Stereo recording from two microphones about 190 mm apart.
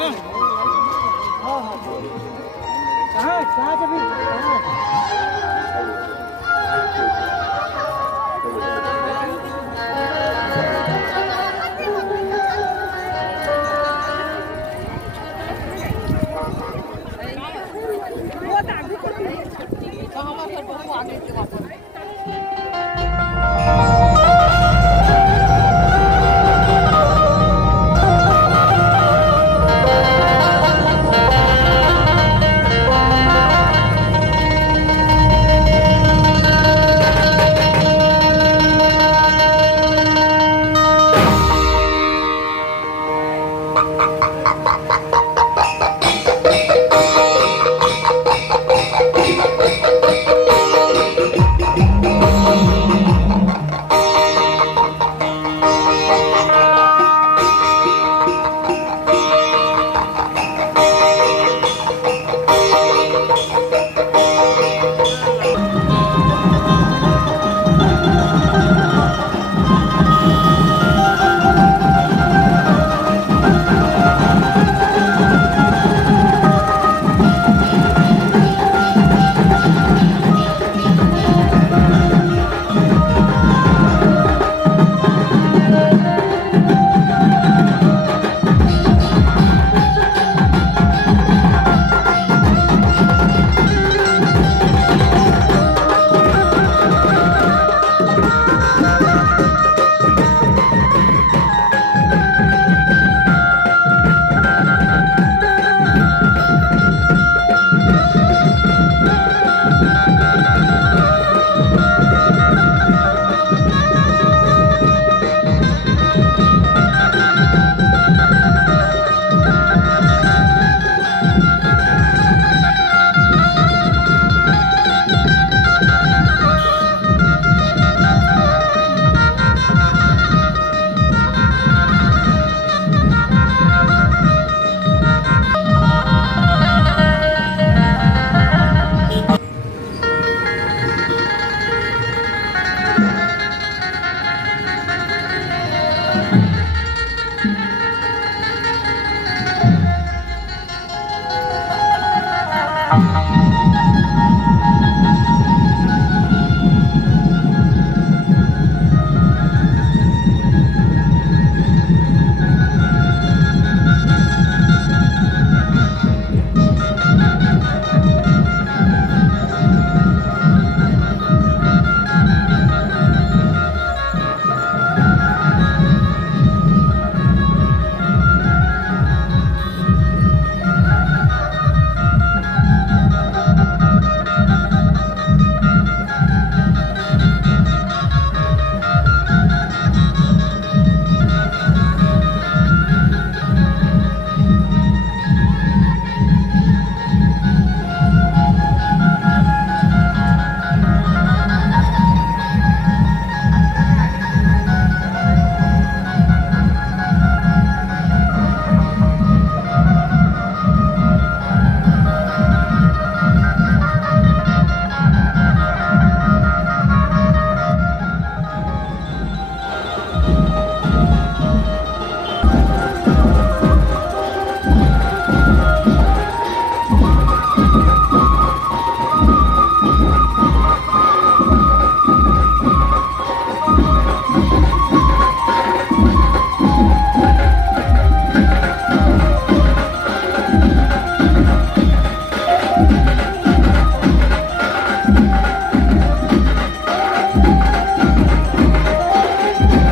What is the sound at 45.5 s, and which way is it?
Music, 20° right (ahead or behind).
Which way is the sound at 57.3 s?
35° right (ahead or behind).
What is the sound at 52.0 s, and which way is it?
Music, 30° right (ahead or behind).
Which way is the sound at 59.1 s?
35° right (ahead or behind).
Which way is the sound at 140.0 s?
60° left (ahead or behind).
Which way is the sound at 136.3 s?
5° left (ahead or behind).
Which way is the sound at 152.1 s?
10° left (ahead or behind).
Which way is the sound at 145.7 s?
65° left (ahead or behind).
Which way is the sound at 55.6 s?
40° right (ahead or behind).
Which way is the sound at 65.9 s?
5° right (ahead or behind).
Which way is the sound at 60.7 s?
35° right (ahead or behind).